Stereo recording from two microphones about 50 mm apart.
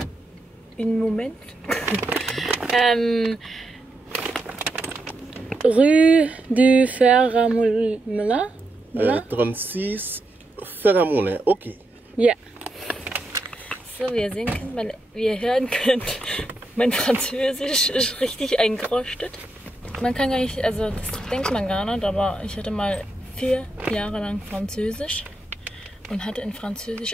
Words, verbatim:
Einen Moment. ähm, Rue du Ferramoulin. Euh, trente-six Ferramoulin, okay. Ja. So, wie ihr sehen könnt, man, wie ihr hören könnt, mein Französisch ist richtig eingerostet. Man kann gar nicht, also das denkt man gar nicht, aber ich hatte mal vier Jahre lang Französisch und hatte in Französisch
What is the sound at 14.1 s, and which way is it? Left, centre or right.
Speech, centre.